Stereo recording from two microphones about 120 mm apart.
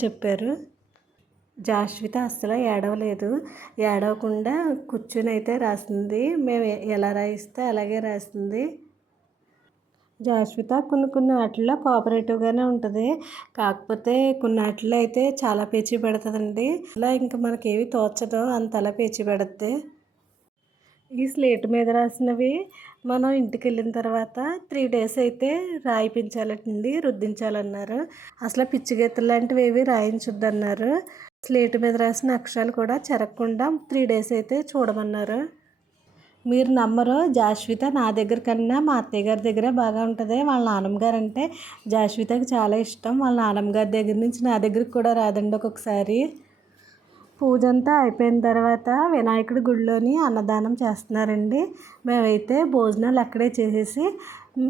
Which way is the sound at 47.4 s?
30° right (ahead or behind).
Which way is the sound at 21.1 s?
20° right (ahead or behind).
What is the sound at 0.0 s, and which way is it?
A woman's voice, 15° right (ahead or behind).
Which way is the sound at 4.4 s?
20° right (ahead or behind).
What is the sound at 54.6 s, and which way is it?
A woman's voice, 5° right (ahead or behind).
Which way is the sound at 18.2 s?
20° right (ahead or behind).